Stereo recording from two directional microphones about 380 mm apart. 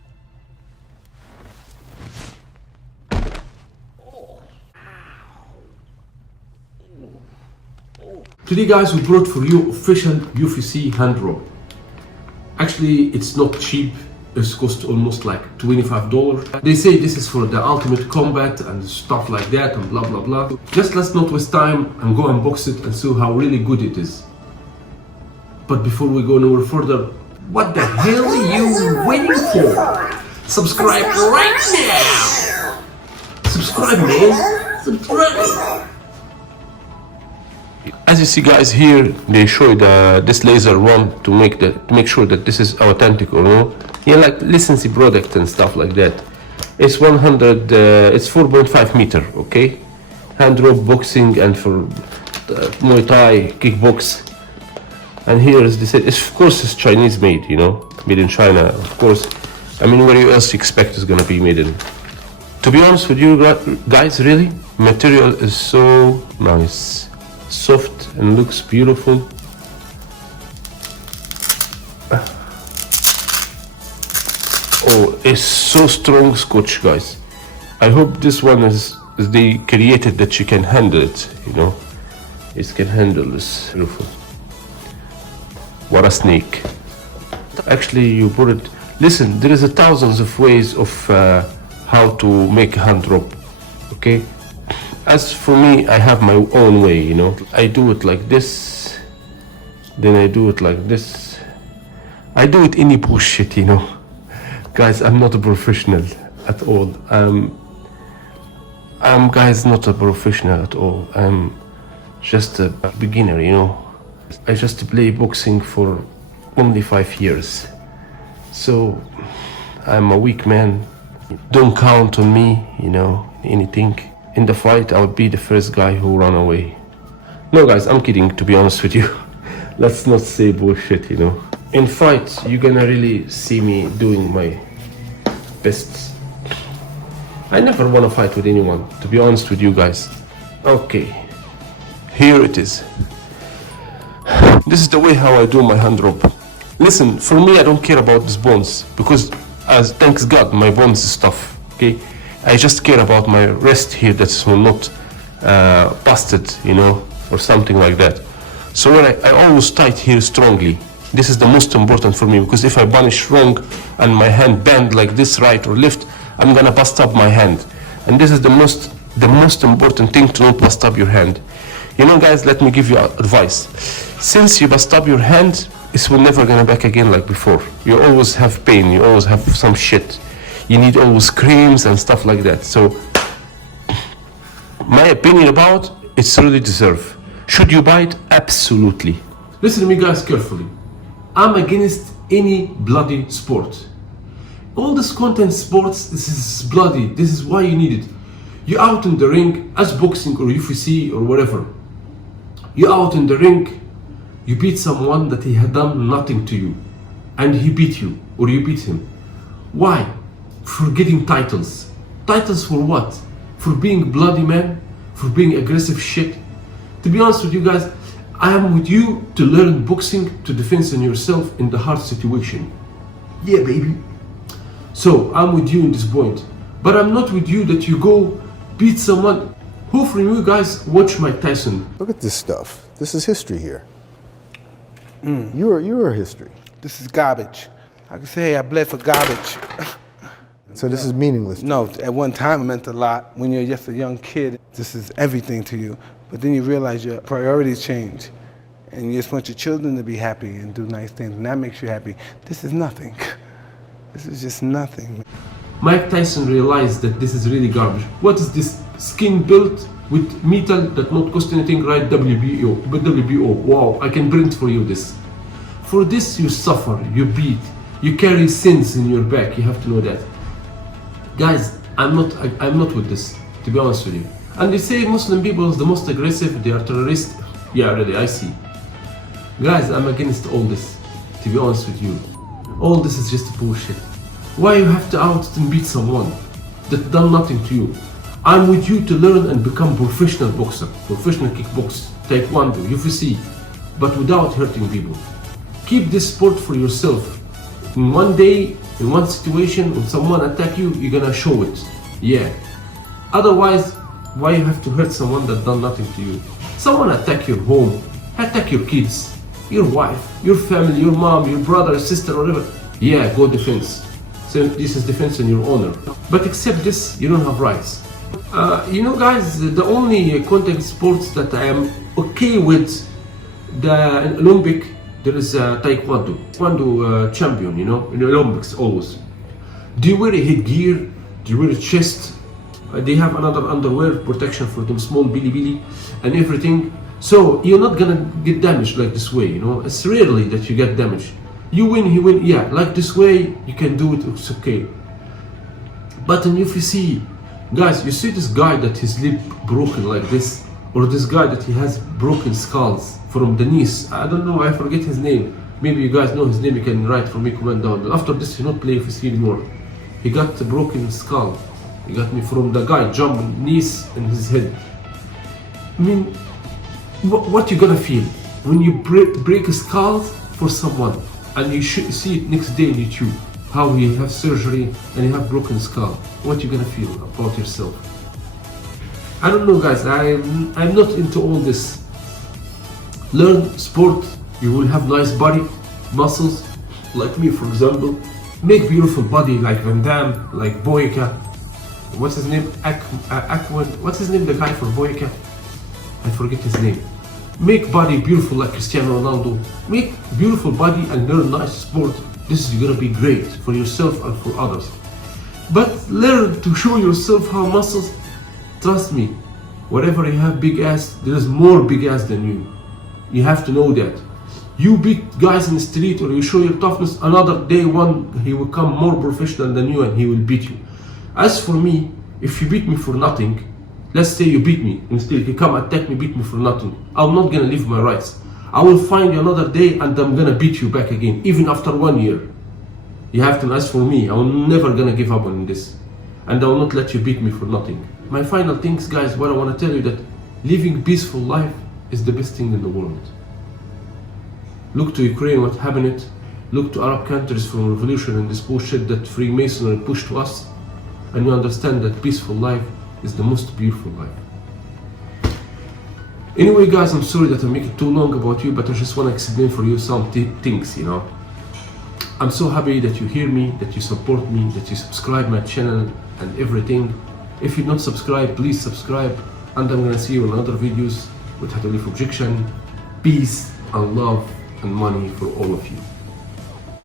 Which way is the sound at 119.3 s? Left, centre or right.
Right.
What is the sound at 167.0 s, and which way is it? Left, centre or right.
Speech, right.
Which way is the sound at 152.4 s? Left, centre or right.
Right.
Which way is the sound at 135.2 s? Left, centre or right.
Right.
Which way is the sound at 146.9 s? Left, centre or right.
Right.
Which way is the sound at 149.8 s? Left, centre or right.
Right.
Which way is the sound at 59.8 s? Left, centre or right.
Right.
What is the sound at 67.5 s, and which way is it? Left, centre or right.
Speech, right.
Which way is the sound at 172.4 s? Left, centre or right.
Centre.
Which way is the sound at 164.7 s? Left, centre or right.
Centre.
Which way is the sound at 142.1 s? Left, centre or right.
Right.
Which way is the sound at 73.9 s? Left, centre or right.
Centre.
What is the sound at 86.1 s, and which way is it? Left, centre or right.
A man's voice, right.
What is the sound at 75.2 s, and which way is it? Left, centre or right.
A man's voice, right.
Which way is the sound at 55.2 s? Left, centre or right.
Right.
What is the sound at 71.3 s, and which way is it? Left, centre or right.
Music, centre.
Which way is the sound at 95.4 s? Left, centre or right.
Right.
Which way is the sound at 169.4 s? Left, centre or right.
Right.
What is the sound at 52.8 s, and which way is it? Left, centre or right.
Speech, right.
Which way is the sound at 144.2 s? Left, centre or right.
Right.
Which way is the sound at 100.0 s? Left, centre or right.
Right.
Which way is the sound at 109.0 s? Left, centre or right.
Right.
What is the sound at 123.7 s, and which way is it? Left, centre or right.
Speech, right.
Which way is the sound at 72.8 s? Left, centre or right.
Centre.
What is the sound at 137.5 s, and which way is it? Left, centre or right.
Speech, right.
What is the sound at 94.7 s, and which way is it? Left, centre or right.
Music, right.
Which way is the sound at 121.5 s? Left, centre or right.
Right.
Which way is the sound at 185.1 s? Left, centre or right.
Right.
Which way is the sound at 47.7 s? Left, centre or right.
Right.